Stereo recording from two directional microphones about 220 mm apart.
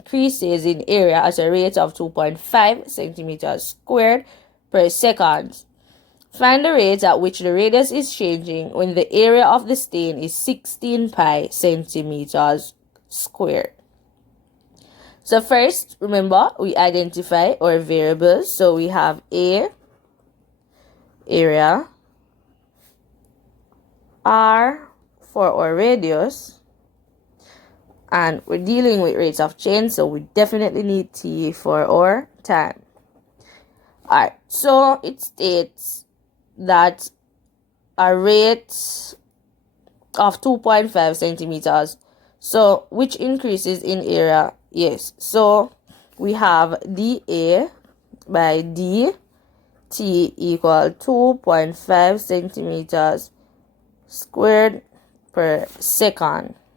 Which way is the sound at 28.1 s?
15° left (ahead or behind).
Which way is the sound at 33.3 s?
15° left (ahead or behind).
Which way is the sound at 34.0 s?
15° left (ahead or behind).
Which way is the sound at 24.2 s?
20° left (ahead or behind).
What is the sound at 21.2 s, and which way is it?
Speech, 20° left (ahead or behind).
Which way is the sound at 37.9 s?
20° left (ahead or behind).